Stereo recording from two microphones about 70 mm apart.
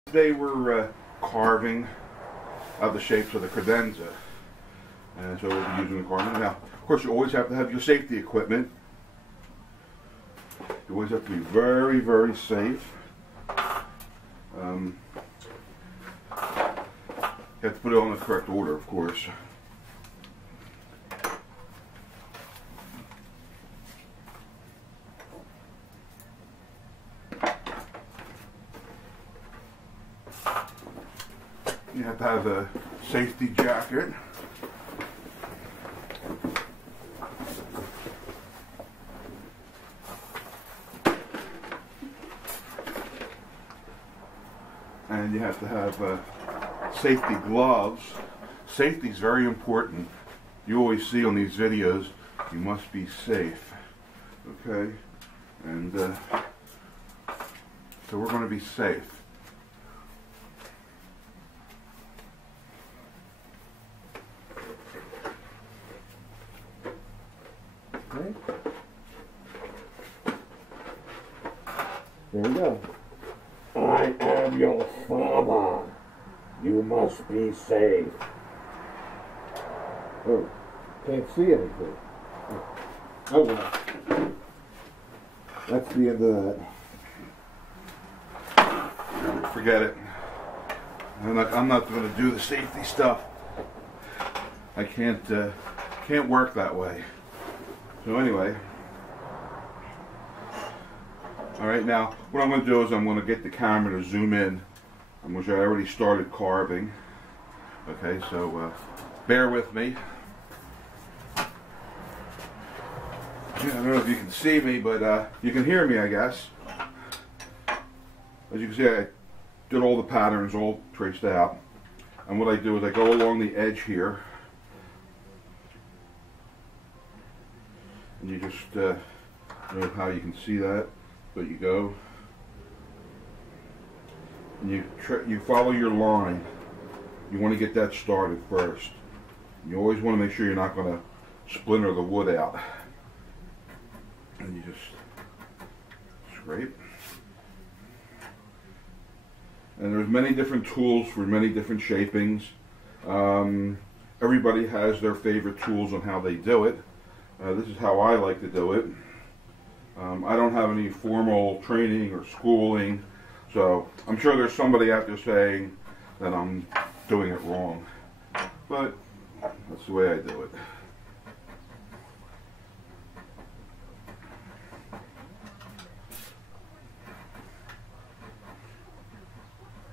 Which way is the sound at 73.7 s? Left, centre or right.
Centre.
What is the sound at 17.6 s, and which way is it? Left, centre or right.
Speech, centre.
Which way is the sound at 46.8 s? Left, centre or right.
Centre.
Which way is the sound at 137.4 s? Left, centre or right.
Centre.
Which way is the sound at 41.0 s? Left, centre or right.
Centre.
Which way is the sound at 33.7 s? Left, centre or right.
Left.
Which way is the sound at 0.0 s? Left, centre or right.
Centre.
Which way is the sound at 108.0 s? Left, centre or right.
Left.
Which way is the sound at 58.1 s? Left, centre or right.
Centre.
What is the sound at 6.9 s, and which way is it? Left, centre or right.
Speech, centre.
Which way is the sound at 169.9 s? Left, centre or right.
Centre.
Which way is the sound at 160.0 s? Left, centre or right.
Centre.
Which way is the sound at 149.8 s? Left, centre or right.
Centre.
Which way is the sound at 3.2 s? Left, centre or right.
Centre.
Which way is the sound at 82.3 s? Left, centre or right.
Centre.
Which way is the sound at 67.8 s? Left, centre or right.
Centre.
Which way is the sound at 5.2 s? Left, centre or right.
Centre.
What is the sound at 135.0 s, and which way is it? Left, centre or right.
Speech, centre.